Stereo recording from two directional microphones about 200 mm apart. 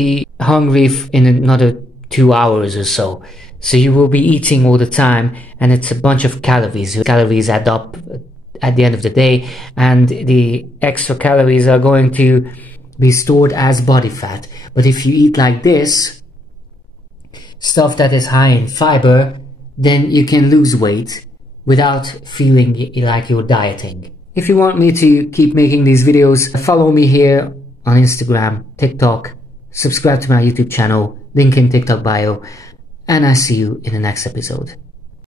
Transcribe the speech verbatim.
be hungry in another two hours or so. So you will be eating all the time, and it's a bunch of calories. Calories add up at the end of the day, and the extra calories are going to be stored as body fat. But if you eat like this, stuff that is high in fiber, then you can lose weight without feeling like you're dieting. If you want me to keep making these videos, follow me here on Instagram, TikTok, subscribe to my YouTube channel, link in TikTok bio, and I see you in the next episode.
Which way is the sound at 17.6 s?
20° left (ahead or behind).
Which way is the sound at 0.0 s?
Centre (ahead or behind).